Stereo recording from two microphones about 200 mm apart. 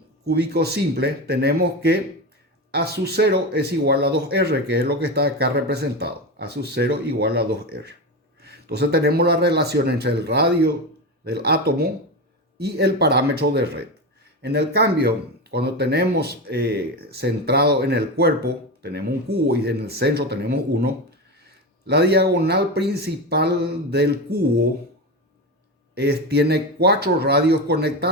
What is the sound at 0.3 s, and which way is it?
Speech, 55° right (ahead or behind).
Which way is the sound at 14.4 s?
55° right (ahead or behind).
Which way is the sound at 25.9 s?
55° right (ahead or behind).